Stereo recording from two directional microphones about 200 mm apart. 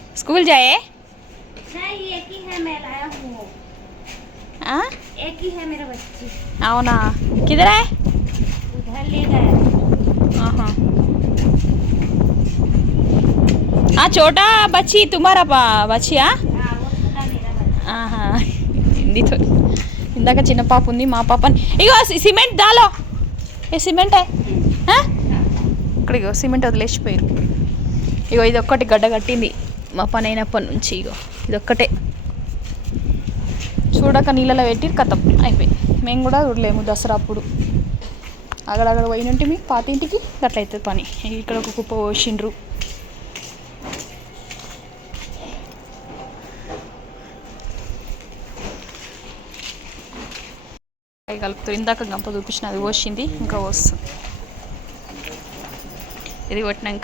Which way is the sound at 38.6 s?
15° right (ahead or behind).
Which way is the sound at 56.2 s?
Centre (ahead or behind).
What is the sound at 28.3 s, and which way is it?
Speech, 5° right (ahead or behind).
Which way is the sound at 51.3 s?
Centre (ahead or behind).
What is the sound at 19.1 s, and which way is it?
Speech, 20° right (ahead or behind).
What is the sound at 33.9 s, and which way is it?
Speech, 5° right (ahead or behind).